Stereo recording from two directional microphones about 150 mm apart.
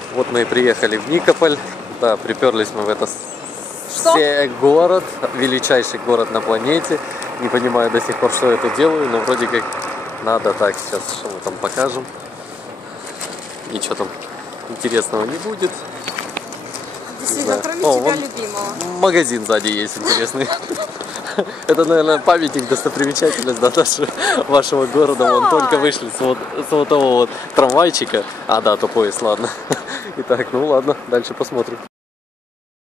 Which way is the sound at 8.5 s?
Centre (ahead or behind).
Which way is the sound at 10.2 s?
20° left (ahead or behind).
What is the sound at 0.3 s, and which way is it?
Speech, 25° left (ahead or behind).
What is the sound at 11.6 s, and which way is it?
Speech, 10° right (ahead or behind).